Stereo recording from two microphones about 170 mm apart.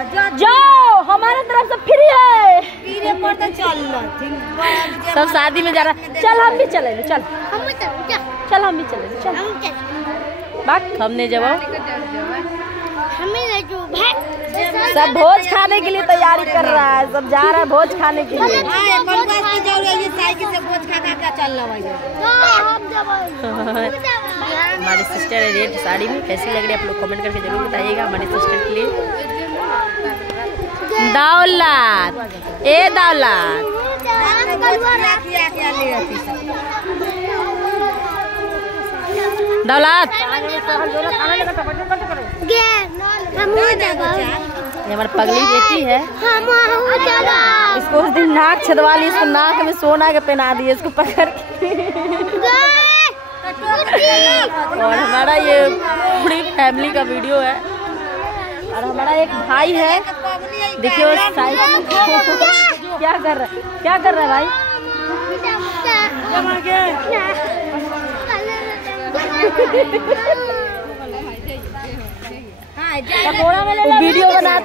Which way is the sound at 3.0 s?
35° left (ahead or behind).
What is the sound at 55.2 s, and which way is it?
Speech, 5° right (ahead or behind).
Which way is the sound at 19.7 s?
55° left (ahead or behind).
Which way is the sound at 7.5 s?
15° left (ahead or behind).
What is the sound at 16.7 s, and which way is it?
A woman's voice, 40° right (ahead or behind).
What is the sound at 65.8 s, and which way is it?
Children playing, 20° left (ahead or behind).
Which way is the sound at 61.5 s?
45° left (ahead or behind).